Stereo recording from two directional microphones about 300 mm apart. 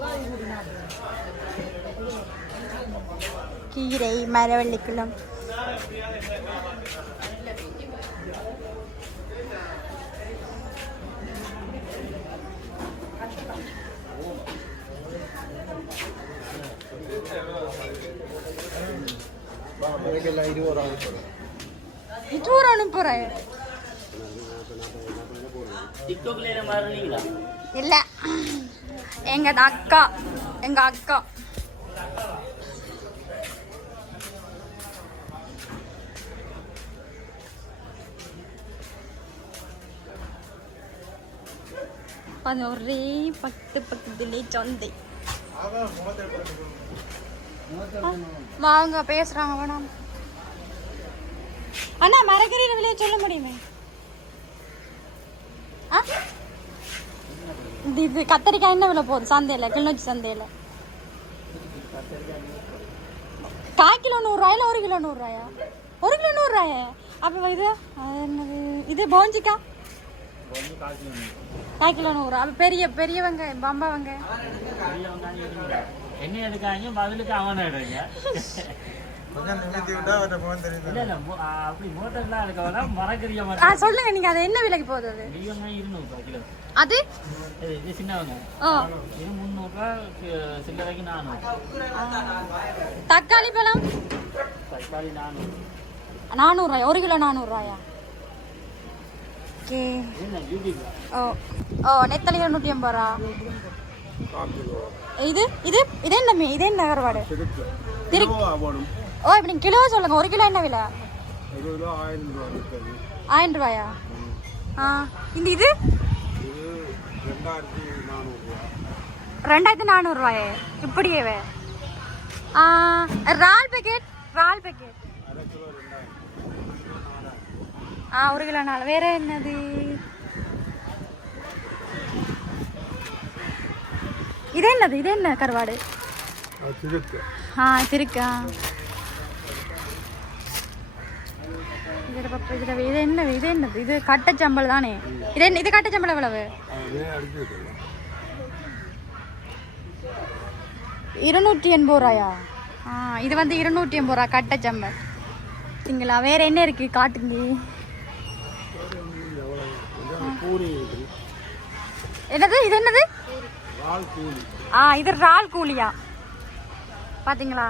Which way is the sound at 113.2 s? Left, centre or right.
Centre.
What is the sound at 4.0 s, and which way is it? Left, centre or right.
A woman's voice, centre.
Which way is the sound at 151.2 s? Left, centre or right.
Centre.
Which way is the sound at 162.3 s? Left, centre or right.
Centre.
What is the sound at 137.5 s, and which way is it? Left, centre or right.
A woman's voice, centre.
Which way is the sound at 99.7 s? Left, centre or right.
Centre.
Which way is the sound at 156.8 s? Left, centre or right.
Centre.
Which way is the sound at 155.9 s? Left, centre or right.
Centre.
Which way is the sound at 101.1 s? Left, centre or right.
Centre.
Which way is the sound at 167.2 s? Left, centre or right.
Centre.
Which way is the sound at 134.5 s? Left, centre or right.
Centre.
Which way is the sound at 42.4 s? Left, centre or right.
Centre.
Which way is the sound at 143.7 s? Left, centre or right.
Centre.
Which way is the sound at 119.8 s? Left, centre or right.
Centre.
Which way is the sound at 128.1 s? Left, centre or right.
Centre.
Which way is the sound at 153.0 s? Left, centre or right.
Centre.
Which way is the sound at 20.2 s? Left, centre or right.
Right.